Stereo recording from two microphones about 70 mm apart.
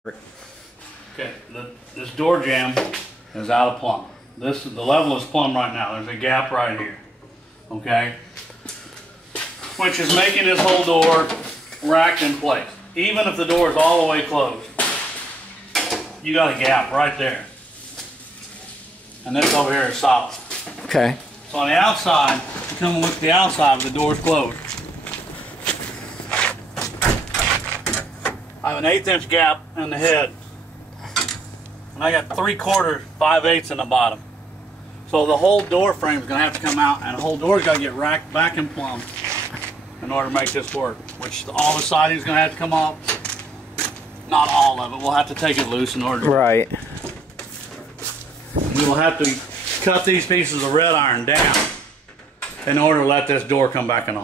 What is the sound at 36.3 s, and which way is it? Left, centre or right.
Speech, centre.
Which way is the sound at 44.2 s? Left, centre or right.
Centre.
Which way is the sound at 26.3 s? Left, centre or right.
Centre.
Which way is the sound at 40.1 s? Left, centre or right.
Left.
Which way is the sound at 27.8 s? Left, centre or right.
Left.